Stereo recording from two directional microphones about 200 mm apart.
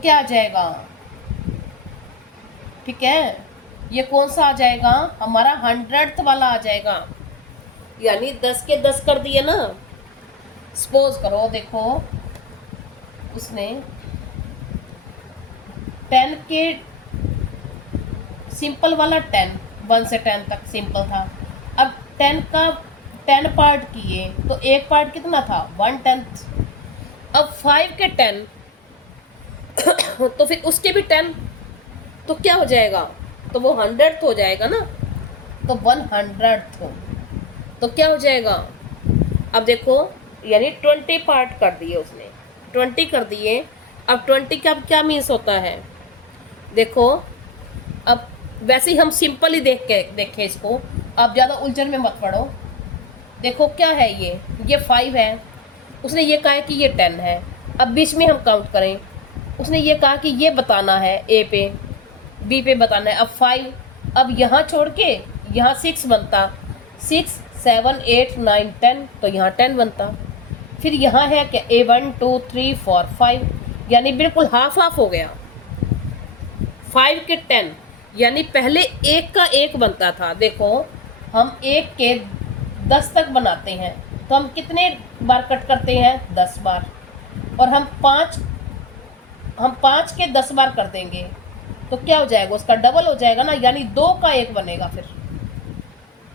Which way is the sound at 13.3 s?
45° left (ahead or behind).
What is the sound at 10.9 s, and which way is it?
A woman's voice, 50° left (ahead or behind).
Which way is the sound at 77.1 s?
35° left (ahead or behind).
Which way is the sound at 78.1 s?
50° left (ahead or behind).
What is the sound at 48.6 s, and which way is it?
A woman's voice, 50° left (ahead or behind).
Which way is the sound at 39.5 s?
45° left (ahead or behind).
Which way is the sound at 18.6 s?
35° left (ahead or behind).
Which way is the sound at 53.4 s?
45° left (ahead or behind).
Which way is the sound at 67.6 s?
40° left (ahead or behind).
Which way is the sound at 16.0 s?
35° left (ahead or behind).